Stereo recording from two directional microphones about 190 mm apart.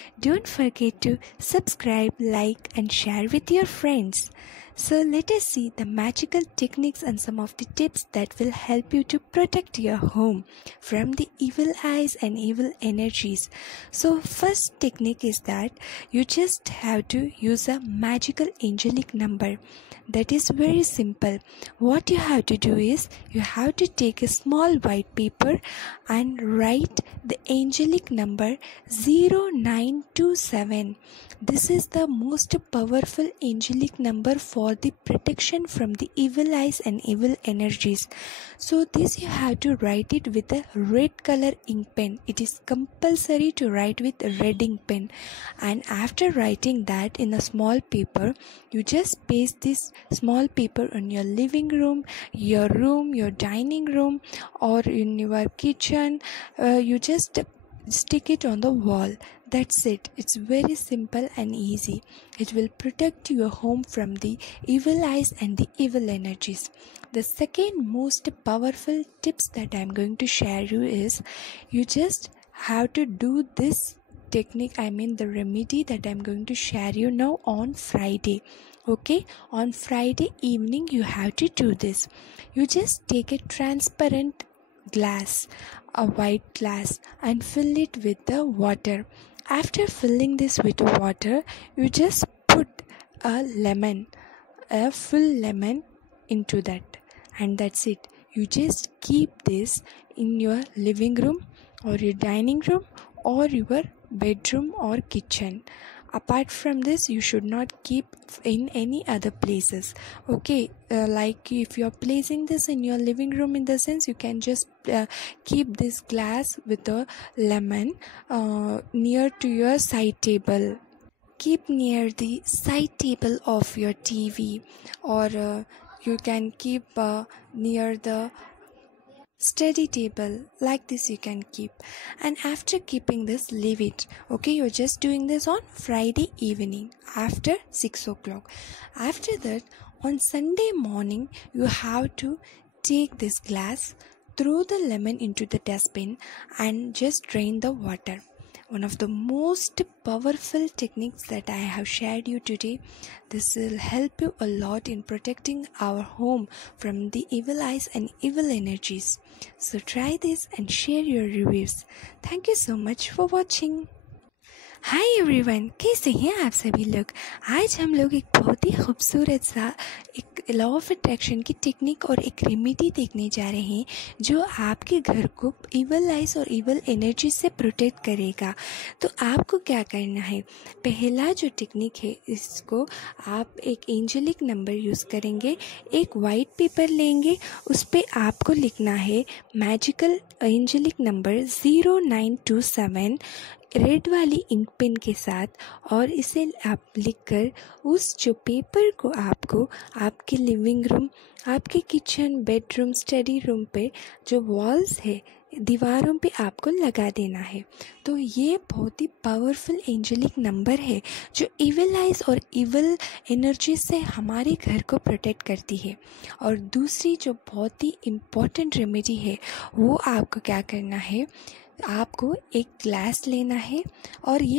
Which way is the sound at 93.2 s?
45° left (ahead or behind).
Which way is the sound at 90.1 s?
40° left (ahead or behind).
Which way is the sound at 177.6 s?
50° left (ahead or behind).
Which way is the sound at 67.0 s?
45° left (ahead or behind).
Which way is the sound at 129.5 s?
40° left (ahead or behind).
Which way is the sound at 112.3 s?
40° left (ahead or behind).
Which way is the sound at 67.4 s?
40° left (ahead or behind).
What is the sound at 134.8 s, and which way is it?
A woman's voice, 40° left (ahead or behind).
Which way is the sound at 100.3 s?
40° left (ahead or behind).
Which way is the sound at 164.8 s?
55° left (ahead or behind).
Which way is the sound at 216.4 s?
40° left (ahead or behind).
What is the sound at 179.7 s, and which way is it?
A woman's voice, 50° left (ahead or behind).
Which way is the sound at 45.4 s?
45° left (ahead or behind).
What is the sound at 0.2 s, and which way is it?
A woman's voice, 45° left (ahead or behind).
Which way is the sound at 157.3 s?
40° left (ahead or behind).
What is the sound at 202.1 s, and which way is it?
A woman's voice, 45° left (ahead or behind).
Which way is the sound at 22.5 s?
45° left (ahead or behind).